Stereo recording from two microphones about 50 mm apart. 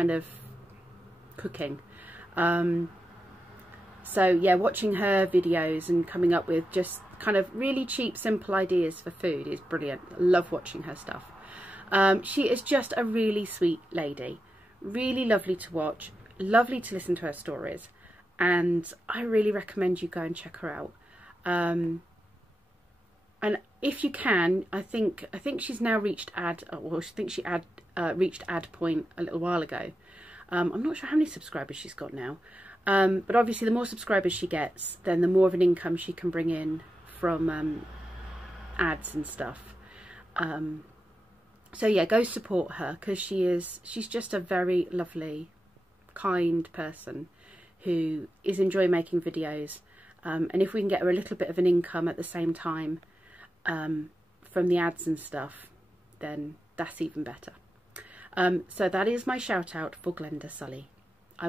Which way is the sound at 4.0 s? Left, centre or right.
Right.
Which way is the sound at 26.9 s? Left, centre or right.
Centre.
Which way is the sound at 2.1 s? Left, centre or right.
Right.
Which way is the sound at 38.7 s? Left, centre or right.
Right.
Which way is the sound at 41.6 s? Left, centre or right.
Right.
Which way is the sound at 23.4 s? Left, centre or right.
Right.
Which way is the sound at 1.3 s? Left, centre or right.
Right.